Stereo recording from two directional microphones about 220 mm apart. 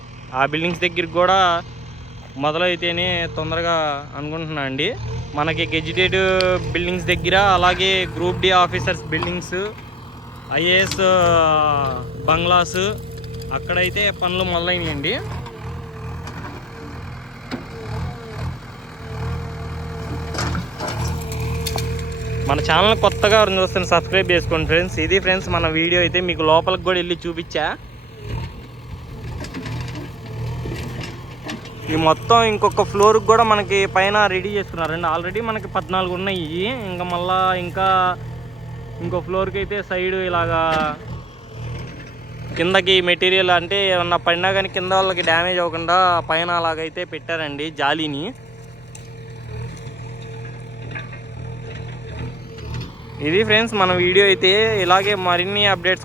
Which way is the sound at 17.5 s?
Centre (ahead or behind).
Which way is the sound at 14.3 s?
25° left (ahead or behind).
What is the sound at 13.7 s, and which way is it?
Speech, 90° left.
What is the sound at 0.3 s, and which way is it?
Speech, 5° left (ahead or behind).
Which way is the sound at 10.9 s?
25° left (ahead or behind).